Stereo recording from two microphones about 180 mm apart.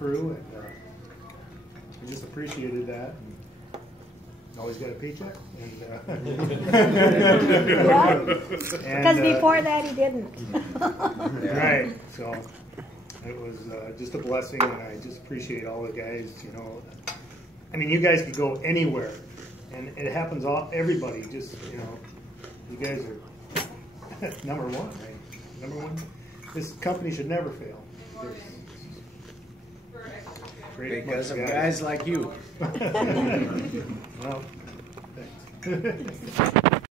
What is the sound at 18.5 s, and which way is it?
Speech, 15° left (ahead or behind).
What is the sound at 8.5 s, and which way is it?
A woman's voice, 15° right (ahead or behind).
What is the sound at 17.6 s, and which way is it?
Speech, 15° left (ahead or behind).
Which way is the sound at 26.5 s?
15° left (ahead or behind).